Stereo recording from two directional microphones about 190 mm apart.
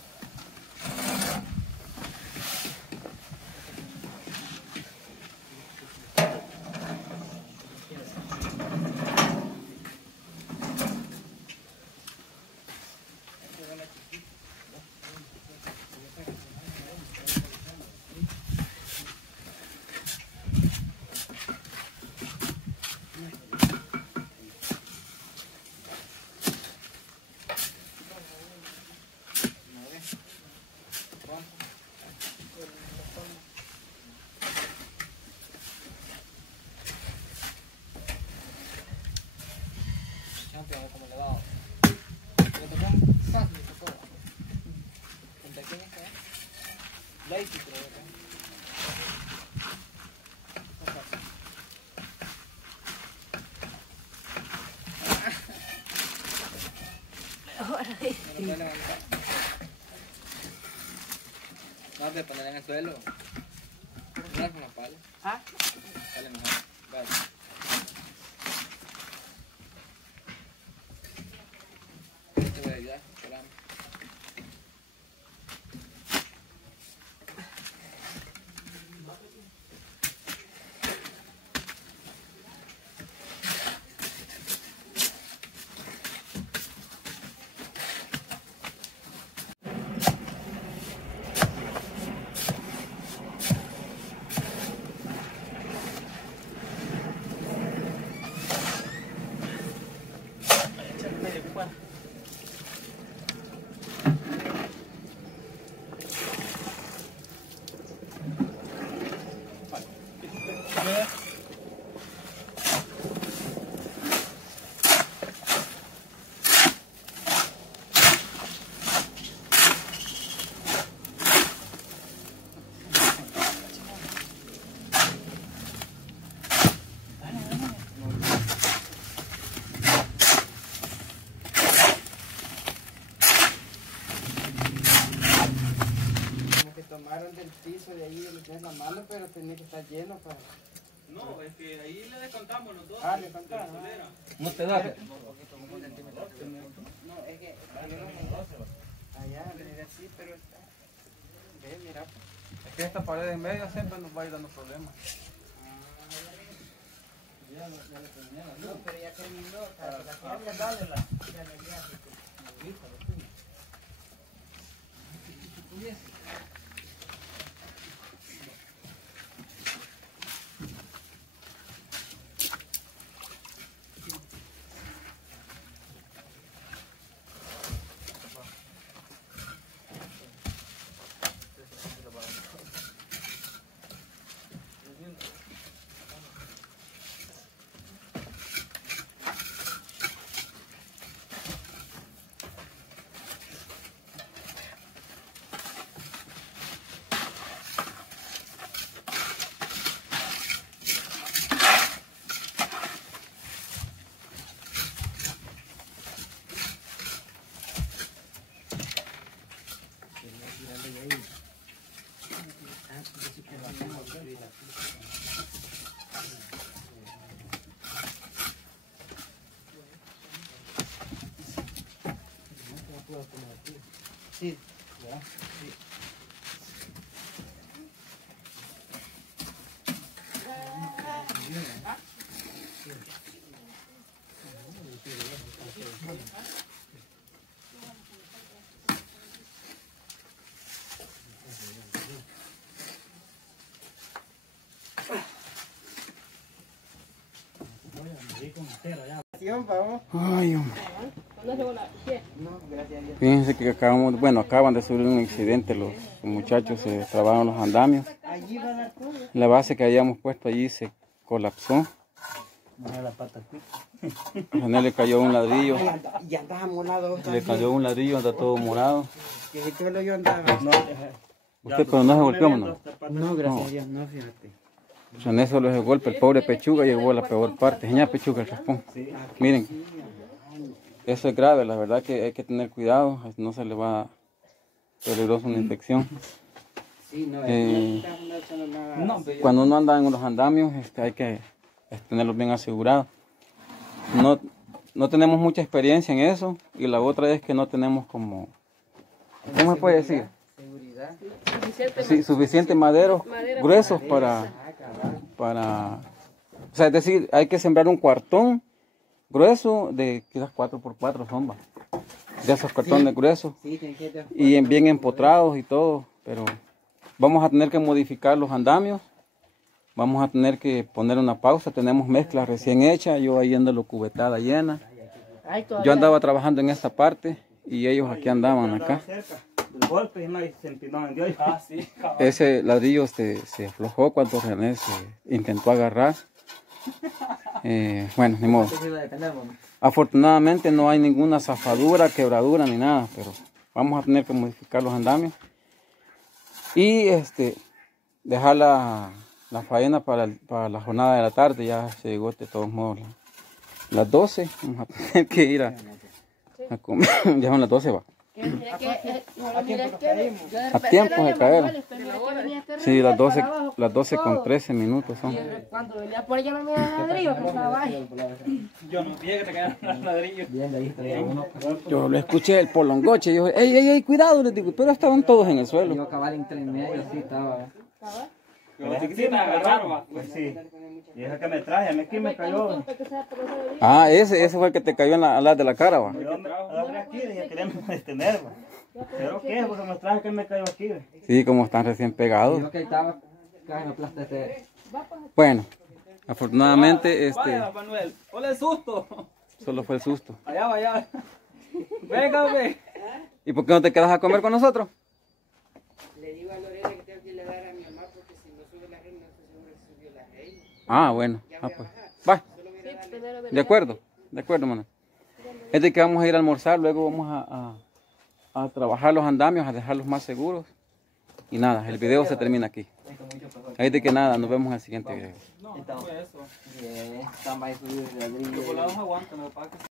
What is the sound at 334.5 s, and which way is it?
A man's voice, centre (ahead or behind).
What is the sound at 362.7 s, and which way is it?
Speech, 15° left (ahead or behind).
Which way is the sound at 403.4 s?
Centre (ahead or behind).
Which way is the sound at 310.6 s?
10° left (ahead or behind).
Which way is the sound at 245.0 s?
50° left (ahead or behind).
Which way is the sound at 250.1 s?
20° left (ahead or behind).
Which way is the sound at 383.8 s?
20° left (ahead or behind).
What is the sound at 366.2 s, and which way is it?
Speech, 30° left (ahead or behind).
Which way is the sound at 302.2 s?
10° left (ahead or behind).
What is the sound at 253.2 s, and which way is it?
A man's voice, 20° left (ahead or behind).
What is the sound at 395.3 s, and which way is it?
Speech, 20° left (ahead or behind).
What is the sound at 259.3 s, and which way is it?
A man's voice, 5° left (ahead or behind).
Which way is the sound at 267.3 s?
Centre (ahead or behind).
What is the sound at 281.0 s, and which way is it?
Speech, 5° left (ahead or behind).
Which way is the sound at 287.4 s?
5° left (ahead or behind).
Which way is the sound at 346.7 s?
10° left (ahead or behind).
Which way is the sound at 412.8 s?
20° left (ahead or behind).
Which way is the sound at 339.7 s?
15° left (ahead or behind).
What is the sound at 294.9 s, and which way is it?
Speech, 5° left (ahead or behind).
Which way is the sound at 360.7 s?
15° left (ahead or behind).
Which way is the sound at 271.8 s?
15° right (ahead or behind).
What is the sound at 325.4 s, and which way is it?
A man's voice, 20° left (ahead or behind).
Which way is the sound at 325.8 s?
Centre (ahead or behind).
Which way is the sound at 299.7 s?
10° left (ahead or behind).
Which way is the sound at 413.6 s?
5° left (ahead or behind).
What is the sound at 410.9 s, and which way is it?
Speech, centre (ahead or behind).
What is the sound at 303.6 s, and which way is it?
A man's voice, 15° left (ahead or behind).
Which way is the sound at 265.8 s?
30° right (ahead or behind).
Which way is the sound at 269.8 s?
55° right (ahead or behind).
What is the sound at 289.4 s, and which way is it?
A man's voice, 20° left (ahead or behind).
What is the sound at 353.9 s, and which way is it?
Speech, 25° left (ahead or behind).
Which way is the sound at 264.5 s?
5° left (ahead or behind).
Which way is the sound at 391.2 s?
15° left (ahead or behind).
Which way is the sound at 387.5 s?
5° left (ahead or behind).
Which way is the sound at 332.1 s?
Centre (ahead or behind).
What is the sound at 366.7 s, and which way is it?
Speech, 15° left (ahead or behind).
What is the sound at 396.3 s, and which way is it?
A man's voice, 55° left (ahead or behind).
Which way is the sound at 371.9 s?
30° left (ahead or behind).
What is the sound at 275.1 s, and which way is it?
A man's voice, 5° right (ahead or behind).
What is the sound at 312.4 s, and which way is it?
Speech, 10° left (ahead or behind).